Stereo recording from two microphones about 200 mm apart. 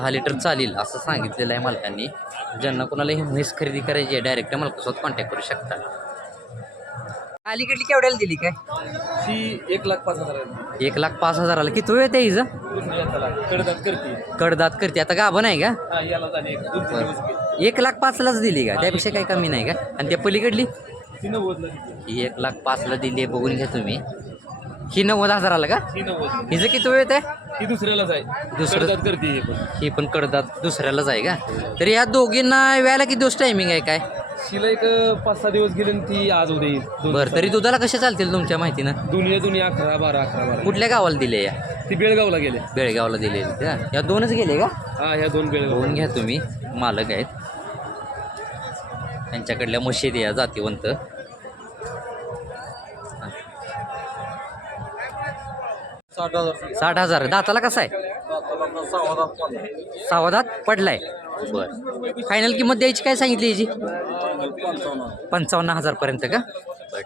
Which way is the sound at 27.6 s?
60° right (ahead or behind).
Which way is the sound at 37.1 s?
Centre (ahead or behind).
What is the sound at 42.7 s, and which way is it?
Speech, centre (ahead or behind).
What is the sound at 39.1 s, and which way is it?
A man's voice, 50° right (ahead or behind).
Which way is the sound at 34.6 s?
55° right (ahead or behind).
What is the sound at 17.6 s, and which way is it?
Speech, 10° right (ahead or behind).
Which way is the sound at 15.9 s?
25° right (ahead or behind).